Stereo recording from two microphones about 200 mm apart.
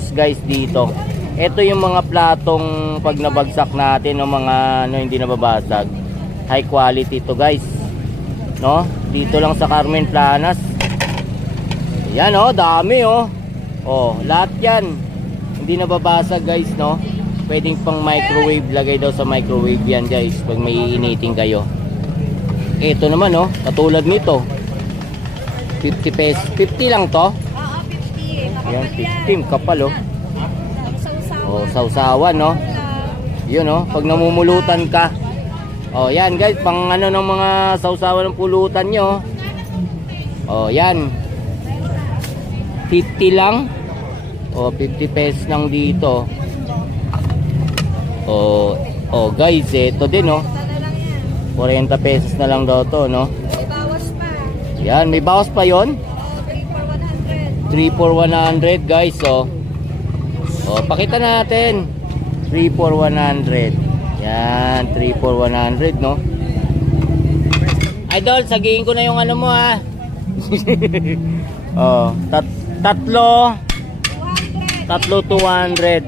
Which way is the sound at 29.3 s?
15° left (ahead or behind).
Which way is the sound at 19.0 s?
20° left (ahead or behind).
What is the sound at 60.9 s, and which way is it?
Speech, 25° left (ahead or behind).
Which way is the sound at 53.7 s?
50° right (ahead or behind).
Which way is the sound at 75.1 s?
10° left (ahead or behind).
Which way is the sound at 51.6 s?
15° left (ahead or behind).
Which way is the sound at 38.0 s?
10° left (ahead or behind).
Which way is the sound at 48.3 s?
30° left (ahead or behind).